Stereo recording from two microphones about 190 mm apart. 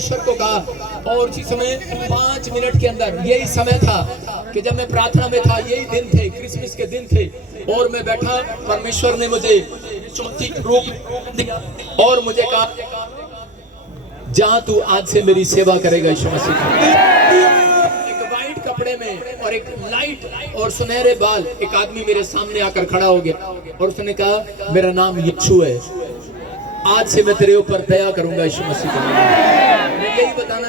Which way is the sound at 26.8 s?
40° right (ahead or behind).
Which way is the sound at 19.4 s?
45° right (ahead or behind).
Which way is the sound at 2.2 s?
35° right (ahead or behind).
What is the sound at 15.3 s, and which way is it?
A man's voice, 40° right (ahead or behind).